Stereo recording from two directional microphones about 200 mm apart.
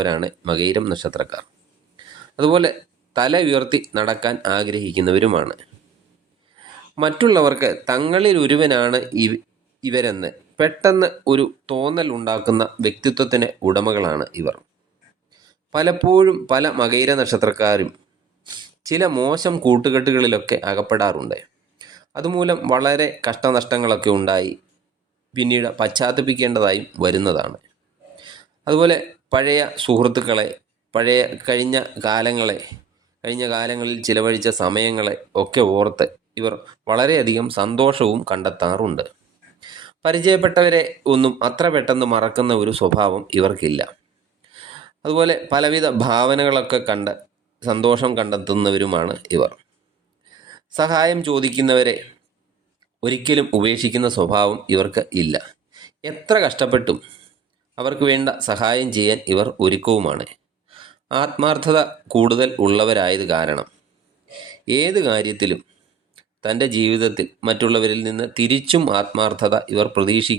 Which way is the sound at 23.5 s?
20° right (ahead or behind).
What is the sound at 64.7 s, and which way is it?
Speech, 20° right (ahead or behind).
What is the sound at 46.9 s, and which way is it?
Speech, 20° right (ahead or behind).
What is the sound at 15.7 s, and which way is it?
Speech, 20° right (ahead or behind).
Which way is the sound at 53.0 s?
25° right (ahead or behind).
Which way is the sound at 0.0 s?
20° right (ahead or behind).